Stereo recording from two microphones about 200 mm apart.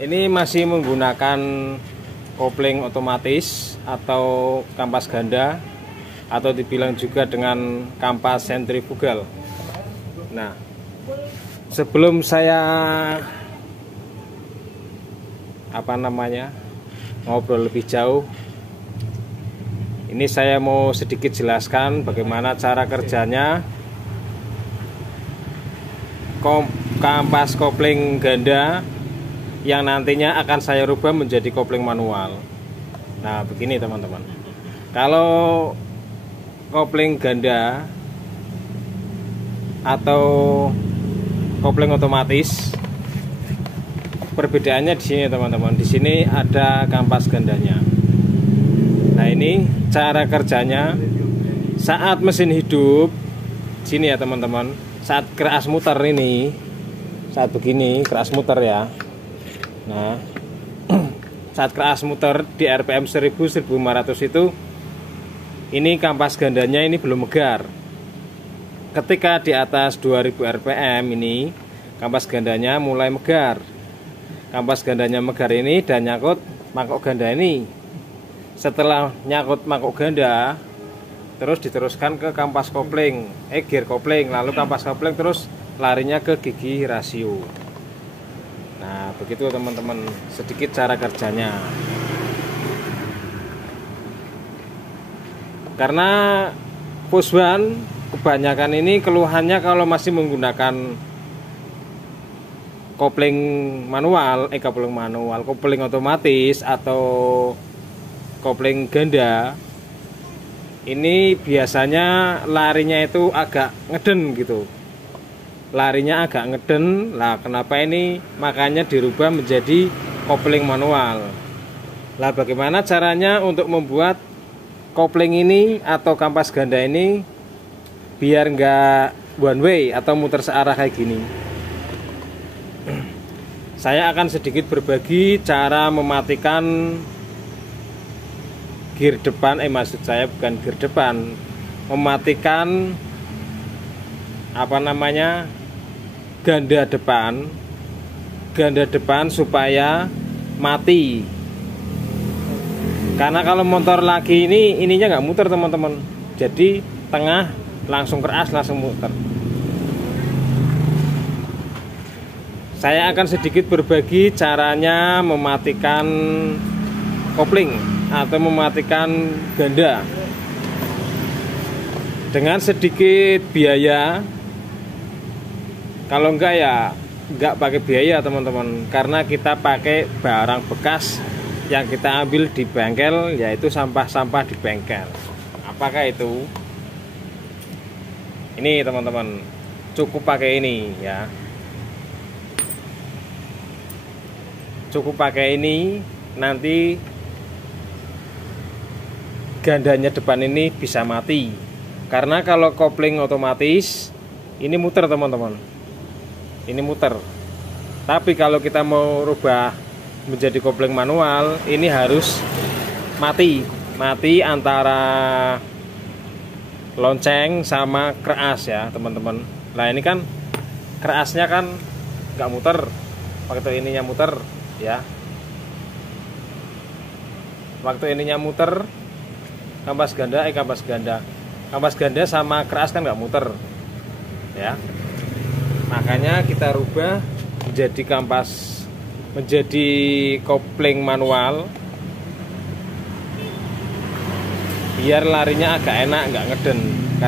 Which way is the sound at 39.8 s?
Centre (ahead or behind).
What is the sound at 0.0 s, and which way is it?
Speech, 10° left (ahead or behind).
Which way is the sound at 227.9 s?
10° right (ahead or behind).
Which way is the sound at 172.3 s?
Centre (ahead or behind).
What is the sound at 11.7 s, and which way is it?
Speech, 5° left (ahead or behind).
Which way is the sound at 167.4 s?
Centre (ahead or behind).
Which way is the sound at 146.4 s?
Centre (ahead or behind).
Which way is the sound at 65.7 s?
5° right (ahead or behind).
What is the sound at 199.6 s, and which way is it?
Speech, centre (ahead or behind).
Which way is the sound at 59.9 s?
30° right (ahead or behind).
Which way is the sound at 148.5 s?
Centre (ahead or behind).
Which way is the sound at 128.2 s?
5° right (ahead or behind).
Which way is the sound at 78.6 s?
5° right (ahead or behind).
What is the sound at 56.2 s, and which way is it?
Speech, 20° right (ahead or behind).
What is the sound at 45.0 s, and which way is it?
Speech, centre (ahead or behind).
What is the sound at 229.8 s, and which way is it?
A man's voice, 5° right (ahead or behind).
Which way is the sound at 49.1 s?
5° right (ahead or behind).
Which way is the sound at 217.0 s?
5° right (ahead or behind).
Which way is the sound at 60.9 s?
25° right (ahead or behind).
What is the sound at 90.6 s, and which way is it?
Speech, 5° left (ahead or behind).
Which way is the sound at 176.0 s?
Centre (ahead or behind).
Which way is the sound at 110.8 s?
Centre (ahead or behind).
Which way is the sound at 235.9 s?
Centre (ahead or behind).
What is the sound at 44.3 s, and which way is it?
Speech, 5° right (ahead or behind).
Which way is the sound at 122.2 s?
Centre (ahead or behind).